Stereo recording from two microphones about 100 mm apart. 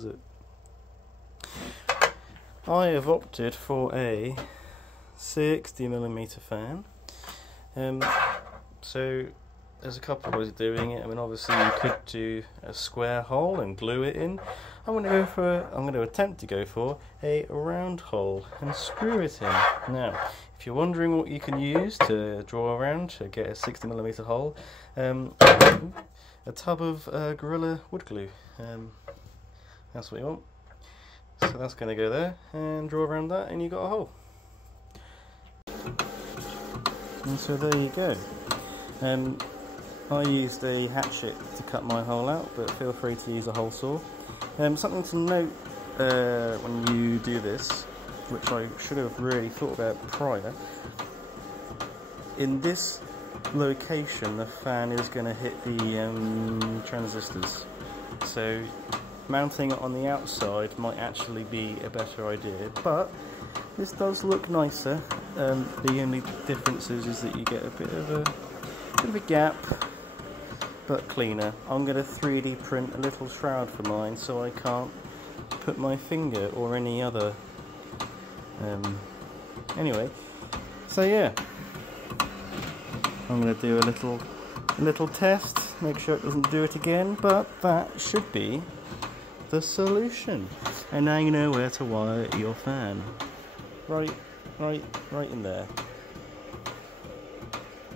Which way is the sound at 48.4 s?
35° right (ahead or behind).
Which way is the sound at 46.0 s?
25° right (ahead or behind).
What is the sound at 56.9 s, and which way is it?
Speech, 20° right (ahead or behind).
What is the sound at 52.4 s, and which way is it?
Speech, 25° right (ahead or behind).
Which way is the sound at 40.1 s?
30° right (ahead or behind).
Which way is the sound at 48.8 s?
20° right (ahead or behind).